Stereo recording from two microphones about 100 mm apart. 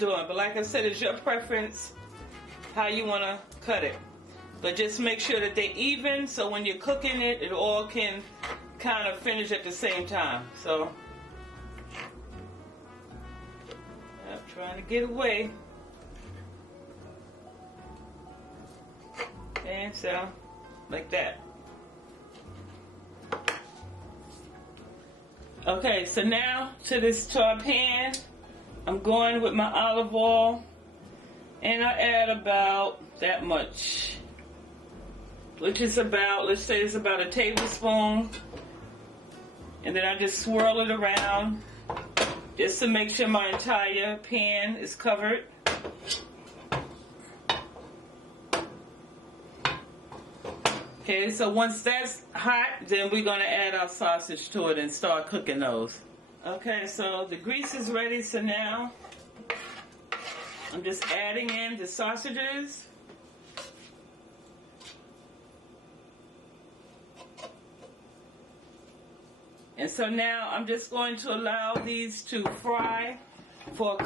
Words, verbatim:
doing, but like I said, it's your preference how you want to cut it. But just make sure that they're even, so when you're cooking it, it all can kind of finish at the same time. So, I'm trying to get away. And so, like that. Okay, so now to this tar pan, I'm going with my olive oil, and I add about that much, which is about, let's say it's about a tablespoon, and then I just swirl it around just to make sure my entire pan is covered. Okay, so once that's hot, then we're going to add our sausage to it and start cooking those. Okay, so the grease is ready, so now I'm just adding in the sausages. And so now I'm just going to allow these to fry for a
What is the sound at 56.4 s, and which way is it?
Speech, 30° right (ahead or behind).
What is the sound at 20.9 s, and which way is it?
Speech, 20° right (ahead or behind).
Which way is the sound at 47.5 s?
Centre (ahead or behind).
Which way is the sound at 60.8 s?
20° right (ahead or behind).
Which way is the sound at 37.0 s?
15° right (ahead or behind).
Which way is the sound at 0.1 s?
15° right (ahead or behind).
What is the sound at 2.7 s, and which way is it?
A woman's voice, centre (ahead or behind).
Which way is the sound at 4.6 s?
10° right (ahead or behind).